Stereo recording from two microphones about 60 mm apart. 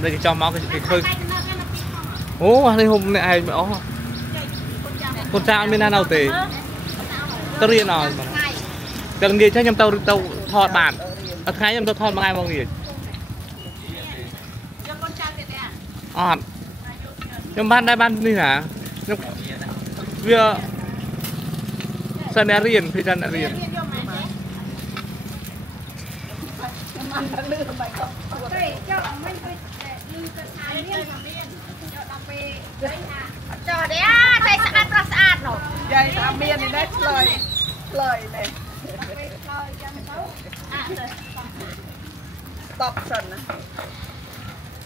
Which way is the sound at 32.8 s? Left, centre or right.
Right.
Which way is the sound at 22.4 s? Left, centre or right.
Centre.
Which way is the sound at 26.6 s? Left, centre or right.
Right.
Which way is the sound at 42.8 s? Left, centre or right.
Centre.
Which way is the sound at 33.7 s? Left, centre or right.
Centre.